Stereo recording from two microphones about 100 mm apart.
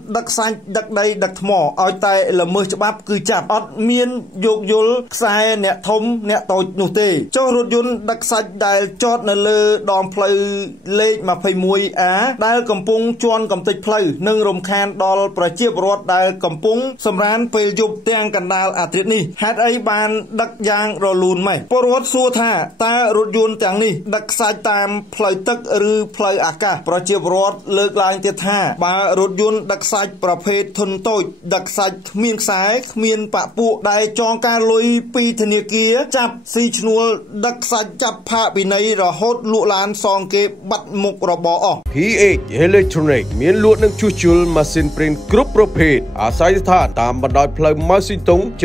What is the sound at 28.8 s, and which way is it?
Speech, 55° left (ahead or behind).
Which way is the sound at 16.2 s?
40° left (ahead or behind).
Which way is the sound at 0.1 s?
40° left (ahead or behind).